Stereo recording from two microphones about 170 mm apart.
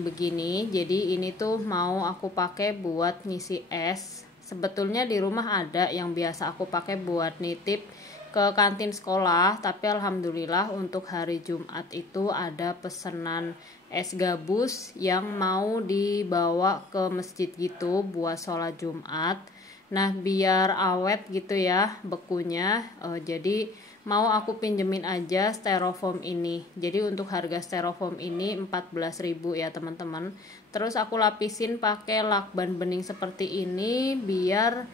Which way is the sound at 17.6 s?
20° left (ahead or behind).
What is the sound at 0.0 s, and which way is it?
A woman's voice, 20° left (ahead or behind).